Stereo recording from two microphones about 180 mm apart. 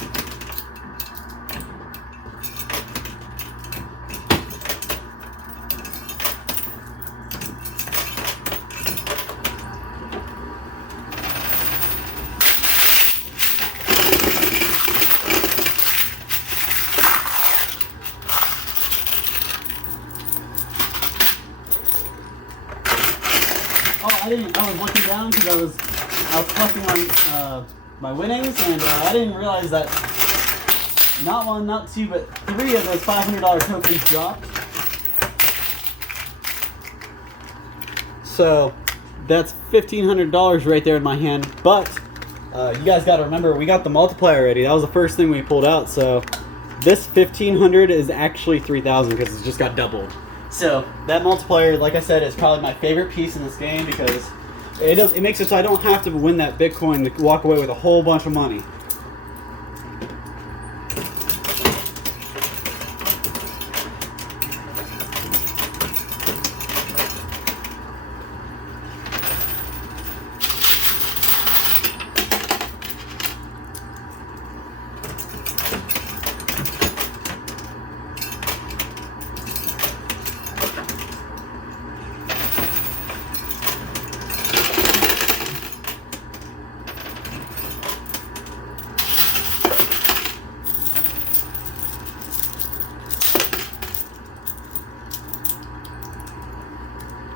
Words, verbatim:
I didn't. I was looking down because I was I was collecting my uh, my winnings, and uh, I didn't realize that not one, not two, but three of those five hundred dollar tokens dropped. So that's fifteen hundred dollars right there in my hand. But uh, you guys got to remember, we got the multiplier already. That was the first thing we pulled out. So this fifteen hundred is actually three thousand because it just got doubled. So that multiplier, like I said, is probably my favorite piece in this game because it does it makes it so I don't have to win that Bitcoin to walk away with a whole bunch of money.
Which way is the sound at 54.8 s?
90° left.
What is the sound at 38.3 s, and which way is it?
Speech, 60° left (ahead or behind).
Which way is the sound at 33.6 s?
Centre (ahead or behind).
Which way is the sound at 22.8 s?
Centre (ahead or behind).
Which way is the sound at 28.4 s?
Centre (ahead or behind).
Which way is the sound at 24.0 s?
Centre (ahead or behind).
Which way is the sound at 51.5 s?
45° left (ahead or behind).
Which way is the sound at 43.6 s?
70° left (ahead or behind).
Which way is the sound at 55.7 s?
45° left (ahead or behind).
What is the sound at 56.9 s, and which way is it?
Speech, 60° left (ahead or behind).